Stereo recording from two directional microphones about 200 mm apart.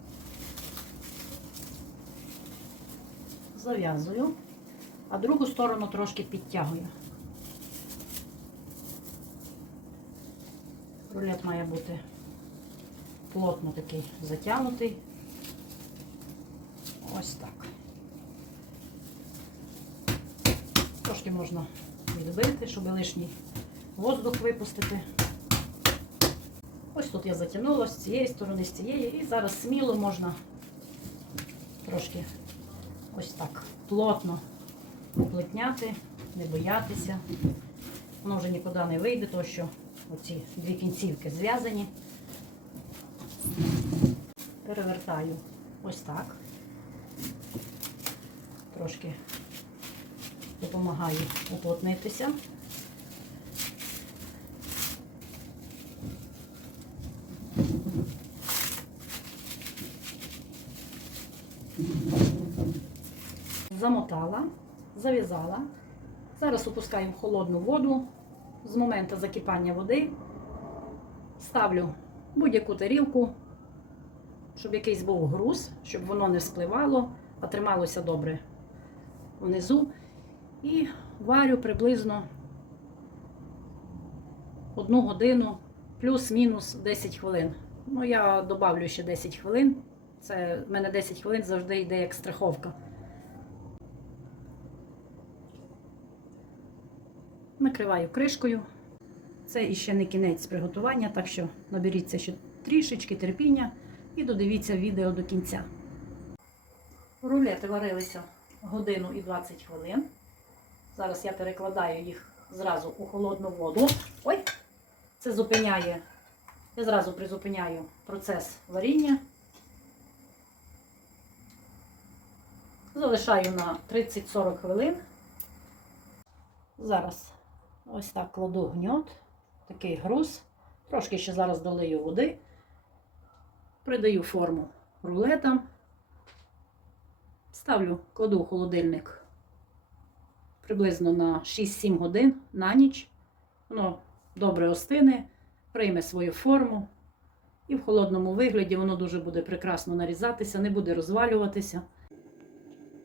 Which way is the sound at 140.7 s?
50° right (ahead or behind).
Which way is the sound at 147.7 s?
50° right (ahead or behind).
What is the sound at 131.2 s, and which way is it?
Speech, 40° right (ahead or behind).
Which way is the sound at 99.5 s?
45° right (ahead or behind).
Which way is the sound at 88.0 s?
55° left (ahead or behind).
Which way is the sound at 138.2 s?
50° right (ahead or behind).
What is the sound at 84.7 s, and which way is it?
Speech, 55° left (ahead or behind).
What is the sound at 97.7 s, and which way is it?
A woman's voice, 60° left (ahead or behind).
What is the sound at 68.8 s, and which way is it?
Speech, 45° left (ahead or behind).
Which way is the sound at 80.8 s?
55° left (ahead or behind).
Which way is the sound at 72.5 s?
60° left (ahead or behind).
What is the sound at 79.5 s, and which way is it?
Speech, 55° left (ahead or behind).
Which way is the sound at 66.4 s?
45° left (ahead or behind).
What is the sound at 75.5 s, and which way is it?
Speech, 55° left (ahead or behind).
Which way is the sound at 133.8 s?
50° right (ahead or behind).